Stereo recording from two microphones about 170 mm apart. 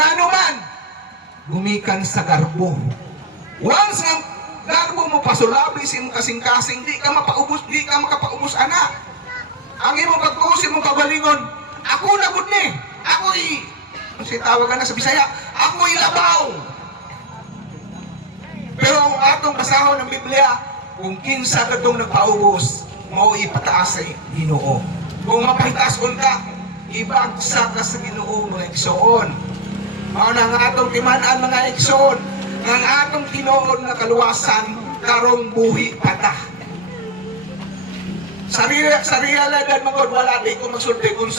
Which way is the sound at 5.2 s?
60° right (ahead or behind).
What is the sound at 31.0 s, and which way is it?
Music, 60° right (ahead or behind).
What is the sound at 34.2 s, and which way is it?
Music, 60° right (ahead or behind).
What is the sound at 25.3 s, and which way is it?
Music, 60° right (ahead or behind).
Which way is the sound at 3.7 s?
65° right (ahead or behind).